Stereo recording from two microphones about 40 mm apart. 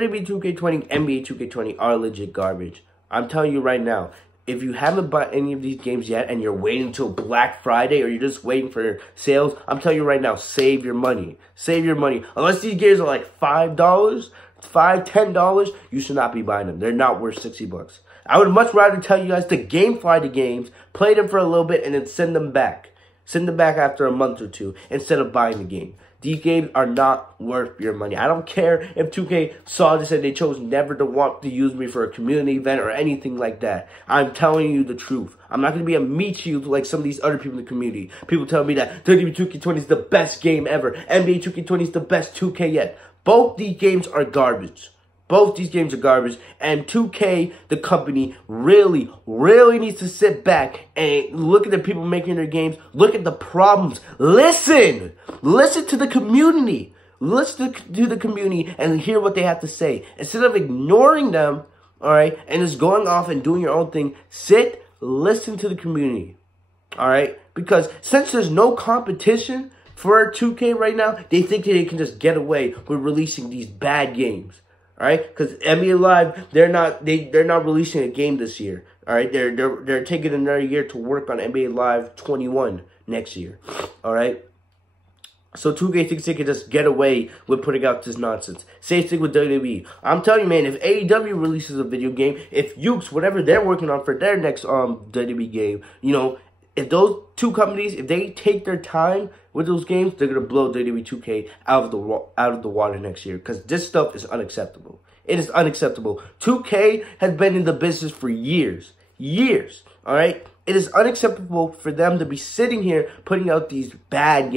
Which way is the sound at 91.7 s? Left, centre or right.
Right.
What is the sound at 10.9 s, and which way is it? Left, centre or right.
Speech, centre.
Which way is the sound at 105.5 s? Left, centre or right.
Right.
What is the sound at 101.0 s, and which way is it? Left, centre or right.
Speech, right.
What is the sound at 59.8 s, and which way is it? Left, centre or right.
Speech, centre.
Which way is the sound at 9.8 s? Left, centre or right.
Centre.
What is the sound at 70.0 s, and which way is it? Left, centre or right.
A man's voice, centre.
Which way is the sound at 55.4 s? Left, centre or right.
Right.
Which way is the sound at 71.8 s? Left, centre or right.
Right.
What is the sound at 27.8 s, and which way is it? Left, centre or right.
Speech, centre.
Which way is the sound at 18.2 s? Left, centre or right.
Right.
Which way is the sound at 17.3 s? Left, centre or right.
Right.